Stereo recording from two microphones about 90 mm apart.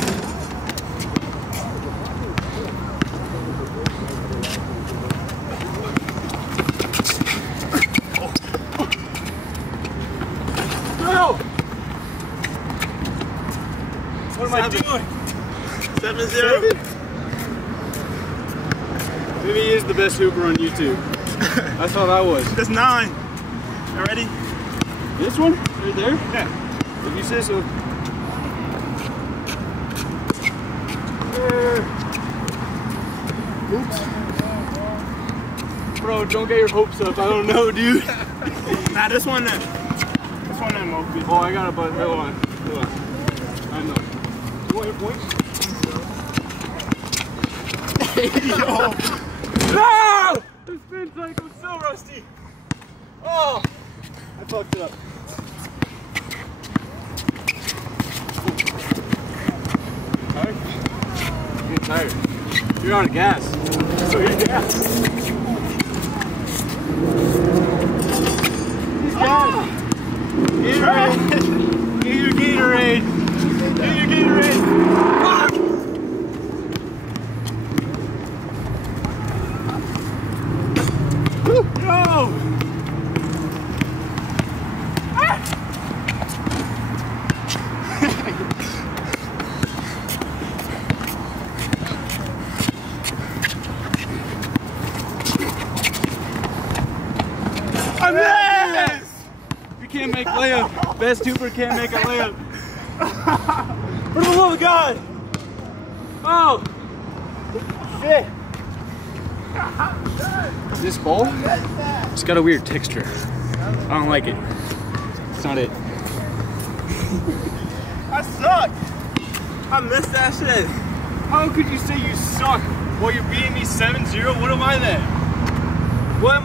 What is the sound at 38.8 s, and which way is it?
Speech, 20° left (ahead or behind).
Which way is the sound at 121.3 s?
20° right (ahead or behind).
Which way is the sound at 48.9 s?
Centre (ahead or behind).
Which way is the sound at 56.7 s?
20° left (ahead or behind).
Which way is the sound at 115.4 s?
10° right (ahead or behind).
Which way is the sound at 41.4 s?
10° right (ahead or behind).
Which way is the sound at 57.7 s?
20° left (ahead or behind).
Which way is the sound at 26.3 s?
10° right (ahead or behind).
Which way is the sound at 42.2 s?
Centre (ahead or behind).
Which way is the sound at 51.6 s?
30° right (ahead or behind).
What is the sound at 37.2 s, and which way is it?
Speech, 5° left (ahead or behind).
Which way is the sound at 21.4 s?
10° right (ahead or behind).